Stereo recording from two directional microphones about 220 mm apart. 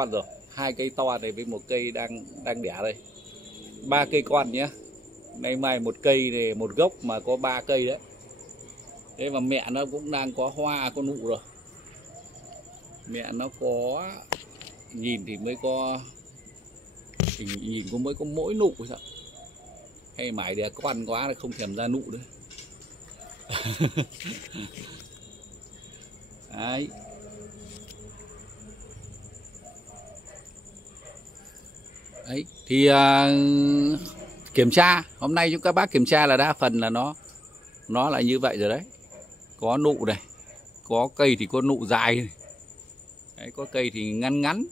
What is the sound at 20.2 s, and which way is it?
Speech, 25° right (ahead or behind).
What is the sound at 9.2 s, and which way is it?
Speech, 30° right (ahead or behind).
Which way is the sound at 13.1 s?
35° right (ahead or behind).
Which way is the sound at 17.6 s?
25° right (ahead or behind).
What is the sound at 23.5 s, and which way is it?
Speech, 25° right (ahead or behind).